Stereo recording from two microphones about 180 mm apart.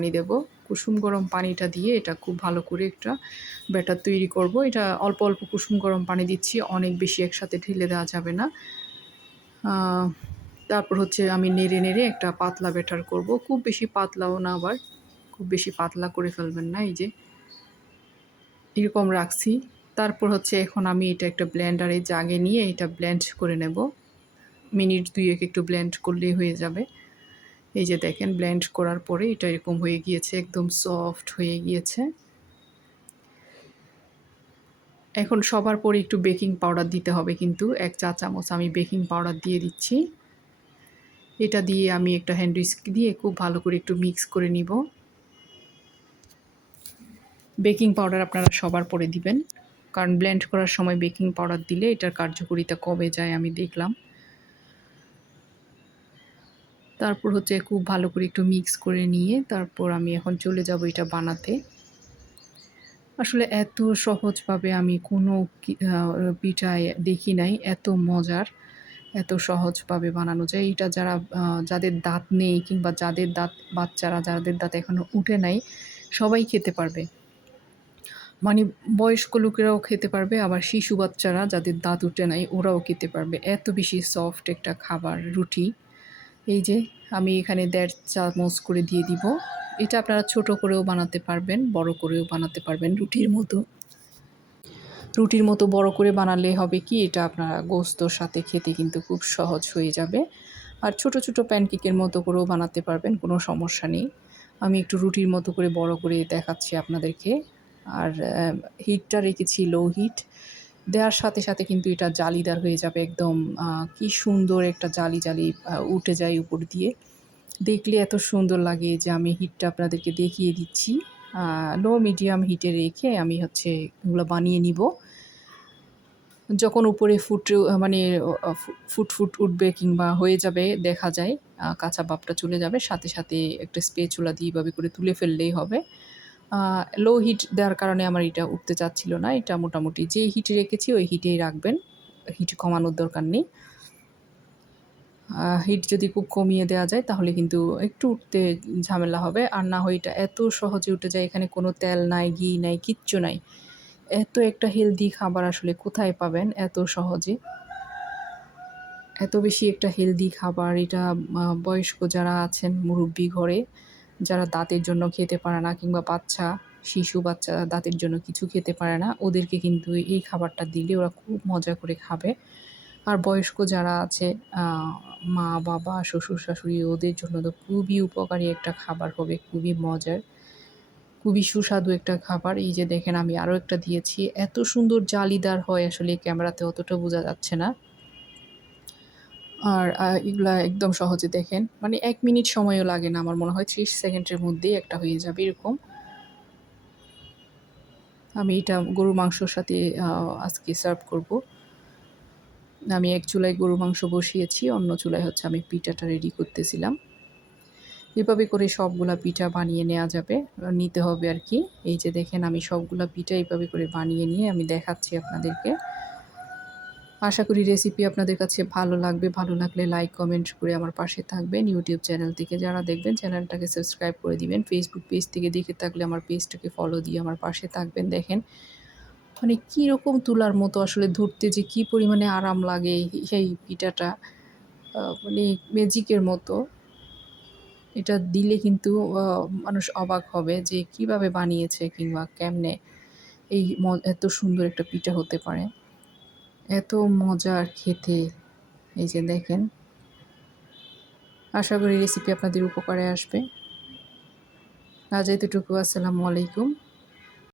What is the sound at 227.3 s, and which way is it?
Speech, 10° left (ahead or behind).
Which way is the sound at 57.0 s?
10° right (ahead or behind).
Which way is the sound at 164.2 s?
15° right (ahead or behind).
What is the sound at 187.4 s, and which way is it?
Speech, 5° right (ahead or behind).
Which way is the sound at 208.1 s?
10° right (ahead or behind).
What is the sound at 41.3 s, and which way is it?
Speech, 15° right (ahead or behind).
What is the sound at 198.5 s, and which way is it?
Speech, 10° right (ahead or behind).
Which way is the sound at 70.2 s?
15° right (ahead or behind).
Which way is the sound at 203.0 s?
5° right (ahead or behind).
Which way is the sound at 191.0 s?
15° left (ahead or behind).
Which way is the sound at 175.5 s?
10° right (ahead or behind).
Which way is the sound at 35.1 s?
10° right (ahead or behind).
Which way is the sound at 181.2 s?
10° right (ahead or behind).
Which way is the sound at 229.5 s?
5° right (ahead or behind).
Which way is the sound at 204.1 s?
10° right (ahead or behind).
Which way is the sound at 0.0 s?
15° right (ahead or behind).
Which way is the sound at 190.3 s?
5° right (ahead or behind).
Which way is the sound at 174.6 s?
10° left (ahead or behind).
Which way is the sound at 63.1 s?
10° right (ahead or behind).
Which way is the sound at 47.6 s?
5° right (ahead or behind).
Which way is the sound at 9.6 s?
15° right (ahead or behind).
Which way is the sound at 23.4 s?
15° right (ahead or behind).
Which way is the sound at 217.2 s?
10° right (ahead or behind).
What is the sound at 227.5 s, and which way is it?
Speech, 5° right (ahead or behind).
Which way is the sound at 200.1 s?
15° left (ahead or behind).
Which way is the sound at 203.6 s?
10° left (ahead or behind).